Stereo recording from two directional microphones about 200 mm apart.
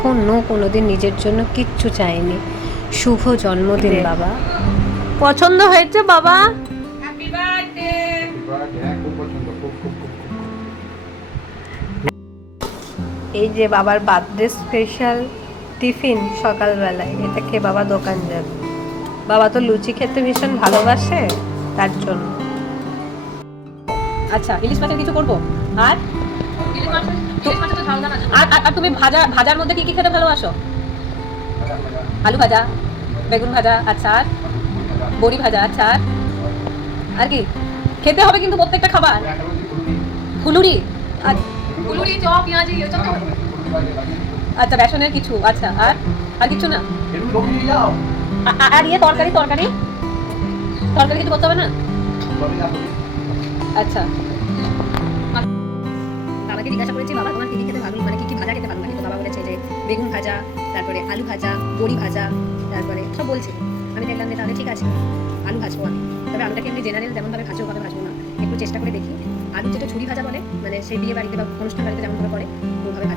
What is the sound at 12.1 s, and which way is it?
Music, centre (ahead or behind).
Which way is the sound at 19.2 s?
Centre (ahead or behind).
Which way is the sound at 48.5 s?
15° right (ahead or behind).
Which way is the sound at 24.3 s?
25° right (ahead or behind).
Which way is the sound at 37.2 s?
20° right (ahead or behind).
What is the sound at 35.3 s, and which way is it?
A woman's voice, 20° right (ahead or behind).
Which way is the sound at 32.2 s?
20° right (ahead or behind).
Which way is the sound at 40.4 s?
20° right (ahead or behind).